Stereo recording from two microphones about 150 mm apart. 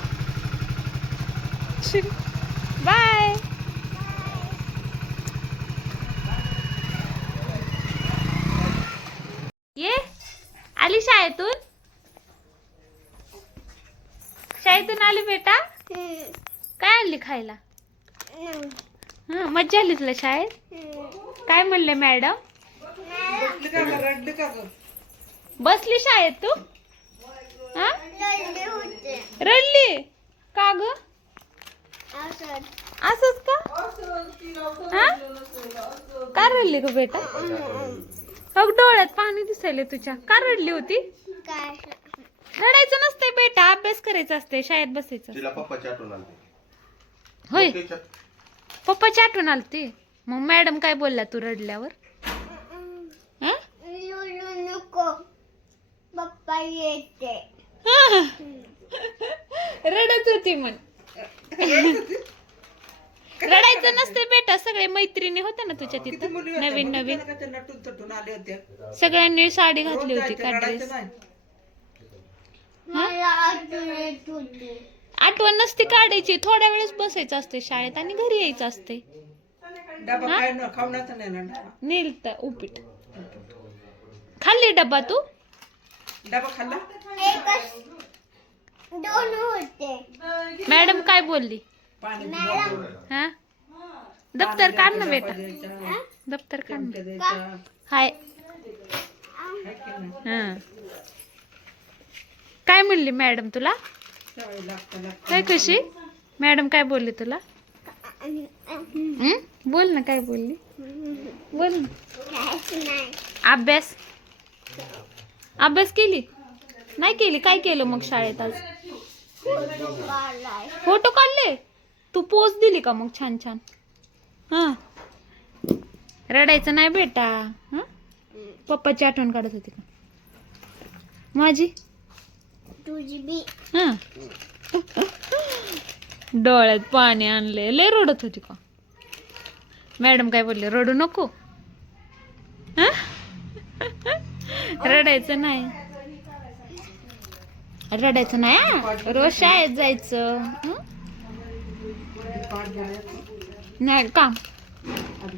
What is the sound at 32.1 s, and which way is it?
Speech, 5° left (ahead or behind).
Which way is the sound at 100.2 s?
15° right (ahead or behind).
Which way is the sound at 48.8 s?
15° right (ahead or behind).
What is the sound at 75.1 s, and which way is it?
A woman's voice, 50° right (ahead or behind).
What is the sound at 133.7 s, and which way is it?
Speech, 40° right (ahead or behind).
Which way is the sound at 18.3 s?
5° right (ahead or behind).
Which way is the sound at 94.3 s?
20° right (ahead or behind).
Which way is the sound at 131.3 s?
60° right (ahead or behind).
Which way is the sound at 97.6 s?
35° right (ahead or behind).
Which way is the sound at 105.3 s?
25° right (ahead or behind).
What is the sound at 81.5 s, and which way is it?
A woman's voice, 50° right (ahead or behind).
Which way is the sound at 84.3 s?
45° right (ahead or behind).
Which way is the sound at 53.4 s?
50° right (ahead or behind).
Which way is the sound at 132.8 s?
25° right (ahead or behind).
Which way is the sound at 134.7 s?
60° right (ahead or behind).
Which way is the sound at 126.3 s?
25° right (ahead or behind).